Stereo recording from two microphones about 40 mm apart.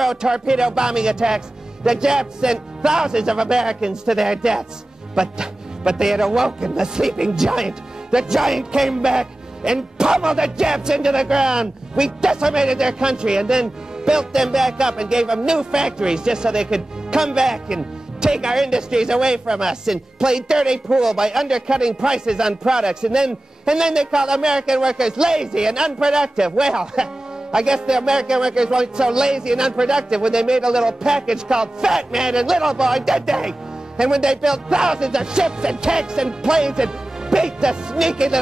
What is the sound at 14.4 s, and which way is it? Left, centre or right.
Music, centre.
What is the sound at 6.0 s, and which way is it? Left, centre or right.
Speech, centre.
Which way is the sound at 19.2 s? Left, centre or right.
Centre.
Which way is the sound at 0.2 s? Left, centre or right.
Centre.